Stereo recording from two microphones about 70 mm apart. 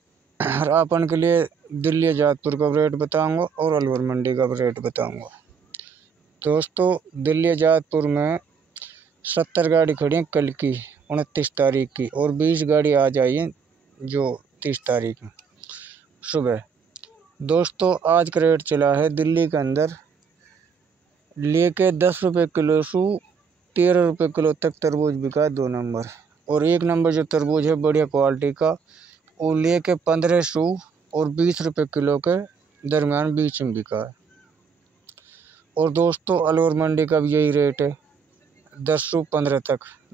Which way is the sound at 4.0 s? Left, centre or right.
Right.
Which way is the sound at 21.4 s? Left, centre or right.
Right.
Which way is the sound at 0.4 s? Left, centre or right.
Right.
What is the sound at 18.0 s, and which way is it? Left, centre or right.
Speech, right.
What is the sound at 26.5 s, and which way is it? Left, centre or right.
Speech, right.